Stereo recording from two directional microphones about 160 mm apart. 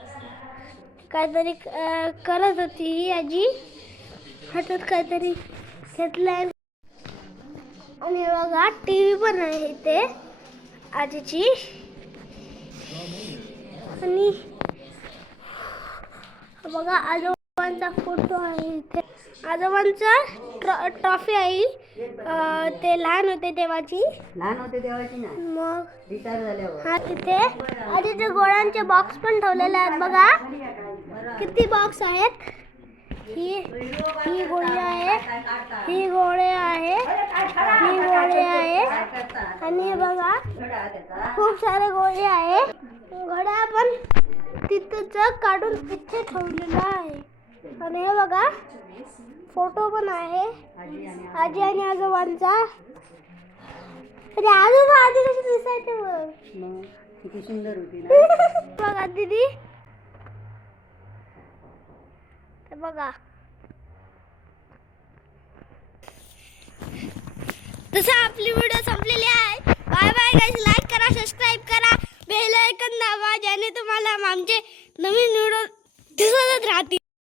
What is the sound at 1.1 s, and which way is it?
Speech, 10° left (ahead or behind).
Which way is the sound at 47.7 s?
20° left (ahead or behind).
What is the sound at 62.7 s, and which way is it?
A woman's voice, centre (ahead or behind).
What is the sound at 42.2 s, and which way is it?
A child's voice, 20° right (ahead or behind).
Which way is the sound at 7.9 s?
25° right (ahead or behind).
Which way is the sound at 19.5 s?
5° left (ahead or behind).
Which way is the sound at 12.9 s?
5° right (ahead or behind).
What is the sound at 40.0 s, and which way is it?
A child's voice, 25° left (ahead or behind).